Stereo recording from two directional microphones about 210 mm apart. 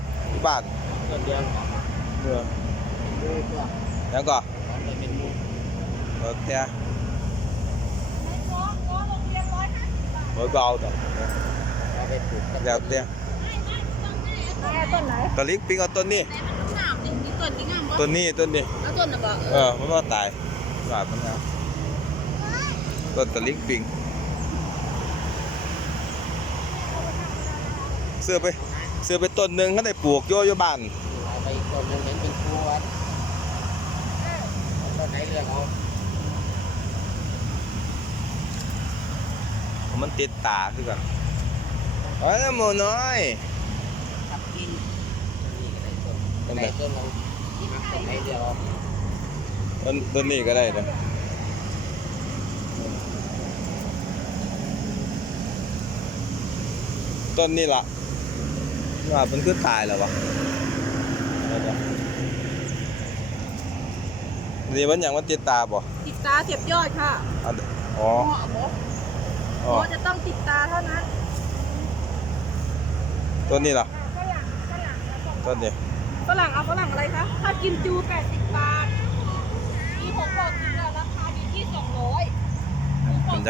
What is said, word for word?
บ้านเดือนเดือนแล้วก็เปิดแค่เปิดเบาต่อแล้วเตี้ยตะลิกปิ้งเอาต้นนี้ต้นนี้ต้นนี้เออมันก็ตายบาดมันงามต้นตะลิกปิ้งเสื้อไปเสื้อไปต้นหนึ่งเขาได้ปลูกโยโย่บ้านไปต้นหนึ่งเห็นเป็นครัวต้นไหนเรื่องเอามันติดตาคือกันเอ้ยหมูน้อยขับกินต้นไหนต้นเราต้นไหนเดียวต้นต้นนี้ก็ได้นะต้นนี้ล่ะว่ามันคือตายแล้ววะนี่มันอย่างมันติดตาบ่ติดตาเสียบยอดค่ะอ๋อโอ้จะต้องติดตาเท่านั้นต้นนี้ล่ะต้นนี้ฝรั่งเอาฝรั่งอะไรคะถ้ากิมจูแปดสิบบาทที่ผมบอกคือราคาอยู่ที่สองร้อย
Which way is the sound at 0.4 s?
25° left (ahead or behind).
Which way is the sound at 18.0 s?
20° left (ahead or behind).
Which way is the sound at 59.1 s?
50° left (ahead or behind).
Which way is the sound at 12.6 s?
15° left (ahead or behind).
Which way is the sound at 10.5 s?
25° left (ahead or behind).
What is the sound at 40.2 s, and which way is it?
Speech, 25° left (ahead or behind).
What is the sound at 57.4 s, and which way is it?
Speech, 45° left (ahead or behind).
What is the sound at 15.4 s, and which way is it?
Speech, 15° left (ahead or behind).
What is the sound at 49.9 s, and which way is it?
Speech, 40° left (ahead or behind).